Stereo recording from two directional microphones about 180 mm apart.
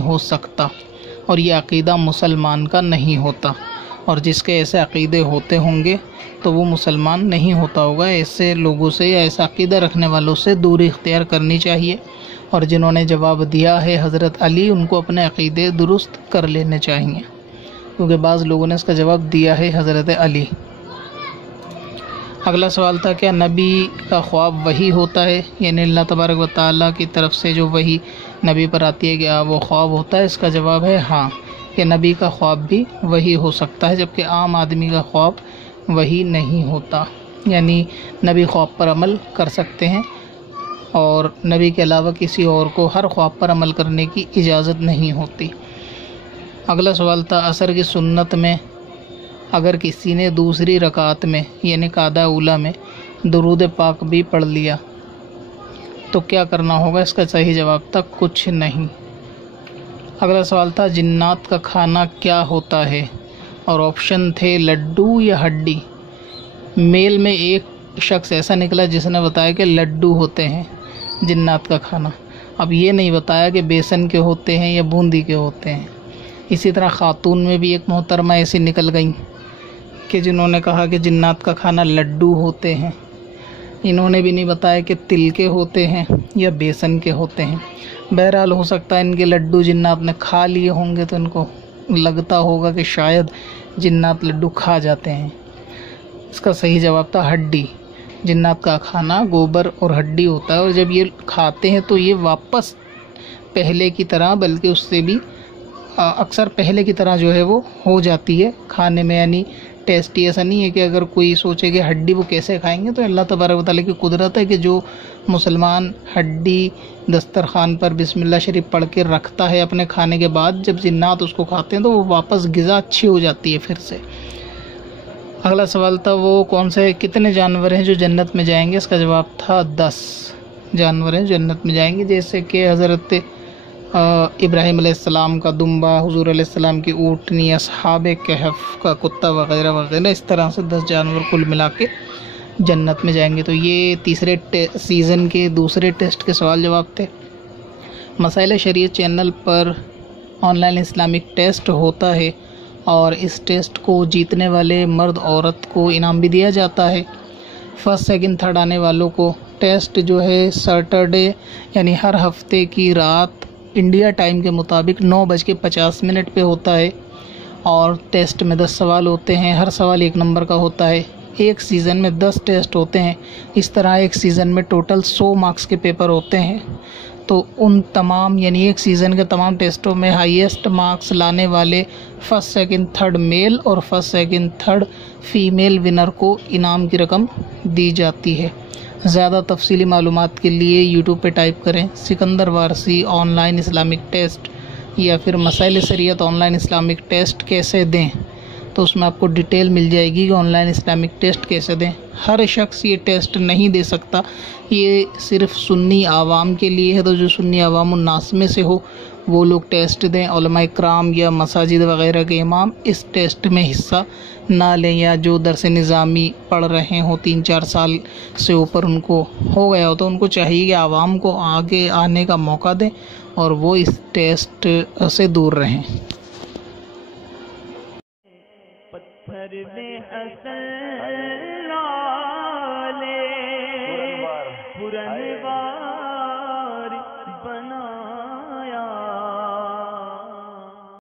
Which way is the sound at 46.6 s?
45° right (ahead or behind).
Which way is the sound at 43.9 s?
45° right (ahead or behind).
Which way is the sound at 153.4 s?
35° right (ahead or behind).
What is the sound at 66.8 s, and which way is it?
A woman's voice, 45° right (ahead or behind).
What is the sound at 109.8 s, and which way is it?
Speech, 50° right (ahead or behind).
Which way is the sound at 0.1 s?
45° right (ahead or behind).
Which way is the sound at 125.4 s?
45° right (ahead or behind).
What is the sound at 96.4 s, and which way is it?
Speech, 50° right (ahead or behind).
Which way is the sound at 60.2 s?
45° right (ahead or behind).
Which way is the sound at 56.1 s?
50° right (ahead or behind).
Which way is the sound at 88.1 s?
45° right (ahead or behind).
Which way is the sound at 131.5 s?
35° right (ahead or behind).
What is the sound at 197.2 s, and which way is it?
A man's voice, 45° right (ahead or behind).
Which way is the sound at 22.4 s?
45° right (ahead or behind).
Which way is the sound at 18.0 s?
45° right (ahead or behind).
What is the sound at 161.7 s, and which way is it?
Speech, 55° right (ahead or behind).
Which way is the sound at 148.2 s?
40° right (ahead or behind).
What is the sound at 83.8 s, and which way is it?
A woman's voice, 45° right (ahead or behind).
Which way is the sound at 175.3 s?
40° right (ahead or behind).